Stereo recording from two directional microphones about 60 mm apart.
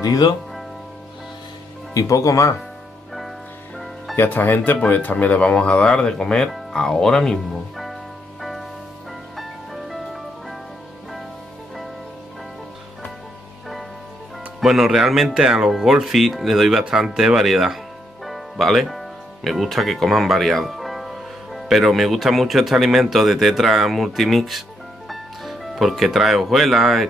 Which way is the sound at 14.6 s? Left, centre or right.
Centre.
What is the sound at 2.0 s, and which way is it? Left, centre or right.
Speech, left.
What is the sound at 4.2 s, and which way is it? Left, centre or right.
Speech, left.